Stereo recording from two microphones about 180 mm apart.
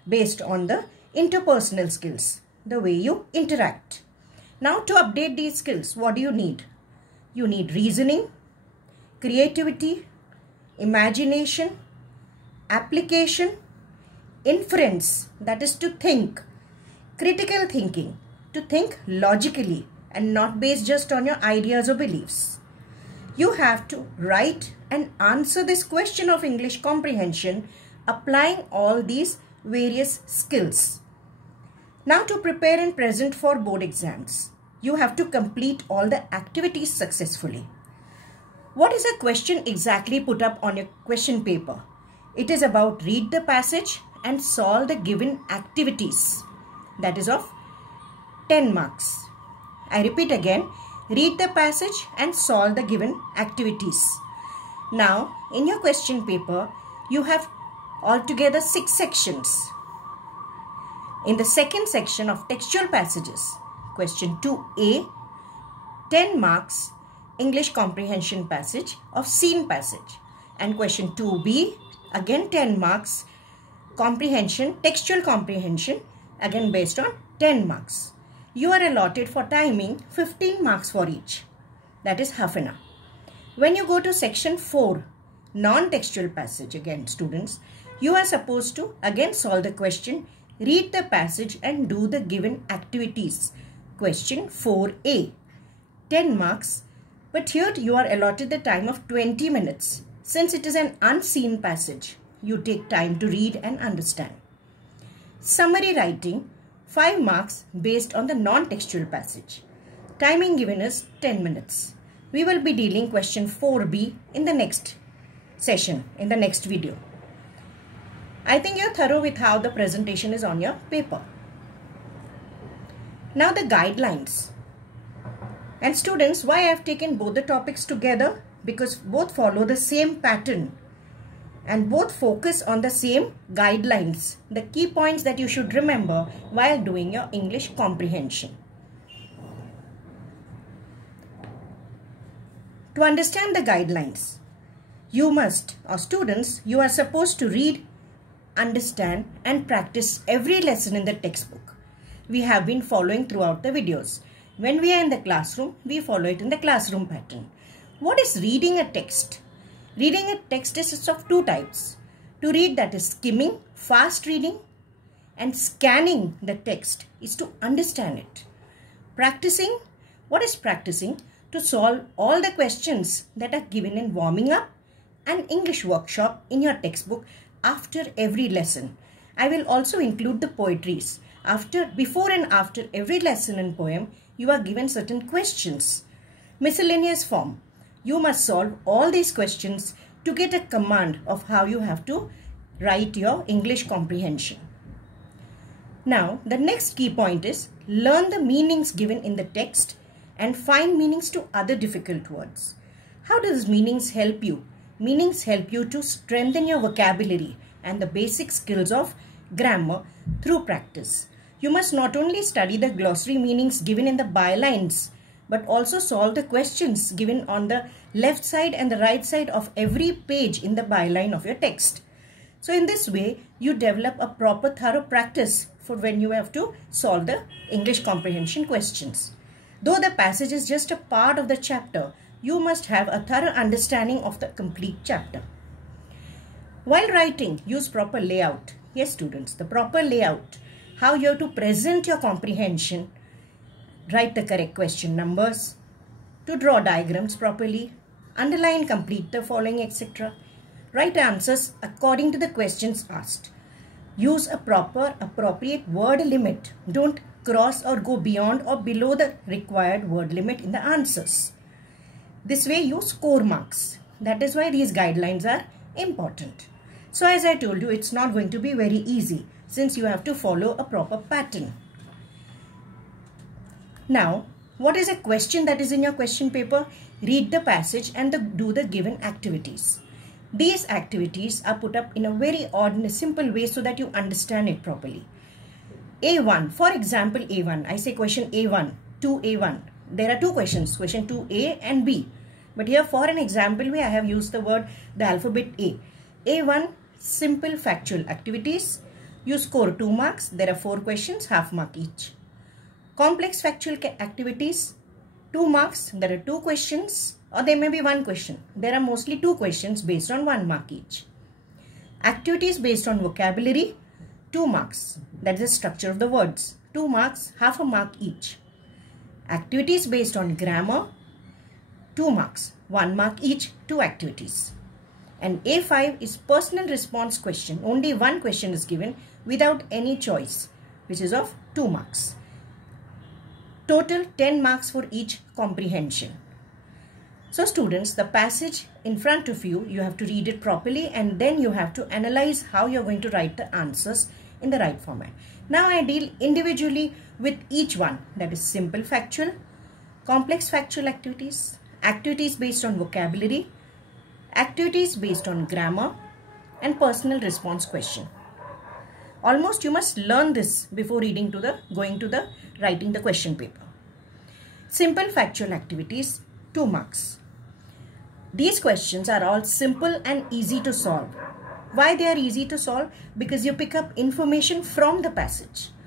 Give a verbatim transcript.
based on the interpersonal skills, the way you interact. Now to update these skills, what do you need? You need reasoning, creativity, imagination, application, inference, that is to think, critical thinking, to think logically and not based just on your ideas or beliefs. You have to write and answer this question of English comprehension applying all these various skills. Now to prepare and present for board exams, you have to complete all the activities successfully. What is a question exactly put up on your question paper? It is about read the passage and solve the given activities. That is of ten marks. I repeat again, read the passage and solve the given activities. Now, in your question paper, you have altogether six sections. In the second section of textual passages, question two A, ten marks, English comprehension passage of scene passage. And question two B, again ten marks, comprehension, textual comprehension, again based on ten marks. You are allotted for timing fifteen marks for each. That is half an hour. When you go to section four, non-textual passage, again students, you are supposed to again solve the question, read the passage and do the given activities. Question four A, ten marks, but here you are allotted the time of twenty minutes. Since it is an unseen passage, you take time to read and understand. Summary writing, five marks based on the non-textual passage. Timing given is ten minutes. We will be dealing question four B in the next session, in the next video. I think you're thorough with how the presentation is on your paper. Now the guidelines. And students, why I have taken both the topics together? Because both follow the same pattern and both focus on the same guidelines, the key points that you should remember while doing your English comprehension. To understand the guidelines, you must, or students, you are supposed to read, understand and practice every lesson in the textbook. We have been following throughout the videos. When we are in the classroom, we follow it in the classroom pattern. What is reading a text? Reading a text is of two types. To read, that is skimming, fast reading, and scanning the text is to understand it. Practicing, what is practicing? To solve all the questions that are given in warming up and English workshop in your textbook after every lesson. I will also include the poetries. After, before and after every lesson and poem, you are given certain questions. Miscellaneous form. You must solve all these questions to get a command of how you have to write your English comprehension. Now, the next key point is learn the meanings given in the text and find meanings to other difficult words. How does meanings help you? Meanings help you to strengthen your vocabulary and the basic skills of grammar through practice. You must not only study the glossary meanings given in the bylines, but also solve the questions given on the left side and the right side of every page in the byline of your text. So in this way, you develop a proper thorough practice for when you have to solve the English comprehension questions. Though the passage is just a part of the chapter, you must have a thorough understanding of the complete chapter. While writing, use proper layout. Yes, students, the proper layout. How you have to present your comprehension. Write the correct question numbers. To draw diagrams properly. Underline, complete the following, et cetera. Write answers according to the questions asked. Use a proper, appropriate word limit. Don't cross or go beyond or below the required word limit in the answers. This way you score marks. That is why these guidelines are important. So as I told you, it's not going to be very easy since you have to follow a proper pattern. Now, what is a question that is in your question paper? Read the passage and the, do the given activities. These activities are put up in a very ordinary, simple way so that you understand it properly. A one, for example, A one, I say question A one, two A one. There are two questions, question two A and B. But here for an example way, I have used the word, the alphabet A. A one, simple factual activities. You score two marks. There are four questions, half mark each. Complex factual activities, two marks. There are two questions or there may be one question. There are mostly two questions based on one mark each. Activities based on vocabulary, two marks. That is the structure of the words. Two marks, half a mark each. Activities based on grammar, two marks. One mark each, two activities. And A five is personal response question. Only one question is given without any choice, which is of two marks. Total ten marks for each comprehension. So students, the passage in front of you, you have to read it properly and then you have to analyze how you're going to write the answers in the right format. Now I deal individually with each one, that is simple factual, complex factual activities, activities based on vocabulary, activities based on grammar and personal response question. Almost you must learn this before reading to the, going to the, writing the question paper. Simple factual activities, two marks. These questions are all simple and easy to solve. Why they are easy to solve? Because you pick up information from the passage.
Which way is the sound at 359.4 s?
60° right (ahead or behind).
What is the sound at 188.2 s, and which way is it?
Speech, 55° right (ahead or behind).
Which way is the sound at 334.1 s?
60° right (ahead or behind).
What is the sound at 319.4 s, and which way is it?
Speech, 60° right (ahead or behind).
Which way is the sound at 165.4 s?
60° right (ahead or behind).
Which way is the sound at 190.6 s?
60° right (ahead or behind).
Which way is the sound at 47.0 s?
55° right (ahead or behind).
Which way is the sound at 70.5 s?
60° right (ahead or behind).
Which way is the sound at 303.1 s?
60° right (ahead or behind).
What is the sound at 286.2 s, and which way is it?
A woman's voice, 60° right (ahead or behind).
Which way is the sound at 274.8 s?
60° right (ahead or behind).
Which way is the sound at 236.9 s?
55° right (ahead or behind).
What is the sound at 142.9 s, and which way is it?
Speech, 55° right (ahead or behind).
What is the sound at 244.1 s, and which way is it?
Speech, 60° right (ahead or behind).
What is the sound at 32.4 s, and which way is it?
Speech, 60° right (ahead or behind).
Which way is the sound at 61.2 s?
60° right (ahead or behind).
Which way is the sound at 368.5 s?
55° right (ahead or behind).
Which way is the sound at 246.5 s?
60° right (ahead or behind).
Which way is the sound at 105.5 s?
60° right (ahead or behind).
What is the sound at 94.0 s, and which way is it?
Speech, 60° right (ahead or behind).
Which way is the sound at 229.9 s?
60° right (ahead or behind).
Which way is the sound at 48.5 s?
55° right (ahead or behind).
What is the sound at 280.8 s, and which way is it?
A woman's voice, 60° right (ahead or behind).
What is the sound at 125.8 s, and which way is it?
A woman's voice, 60° right (ahead or behind).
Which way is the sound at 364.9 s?
60° right (ahead or behind).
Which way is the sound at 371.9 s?
55° right (ahead or behind).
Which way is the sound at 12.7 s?
60° right (ahead or behind).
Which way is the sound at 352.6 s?
60° right (ahead or behind).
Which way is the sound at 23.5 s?
60° right (ahead or behind).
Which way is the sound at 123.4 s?
60° right (ahead or behind).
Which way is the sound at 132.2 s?
60° right (ahead or behind).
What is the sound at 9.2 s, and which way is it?
Speech, 60° right (ahead or behind).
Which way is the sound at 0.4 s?
55° right (ahead or behind).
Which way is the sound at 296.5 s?
55° right (ahead or behind).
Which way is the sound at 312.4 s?
55° right (ahead or behind).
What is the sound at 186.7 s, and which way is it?
Speech, 60° right (ahead or behind).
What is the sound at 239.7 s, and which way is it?
Speech, 60° right (ahead or behind).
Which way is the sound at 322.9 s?
60° right (ahead or behind).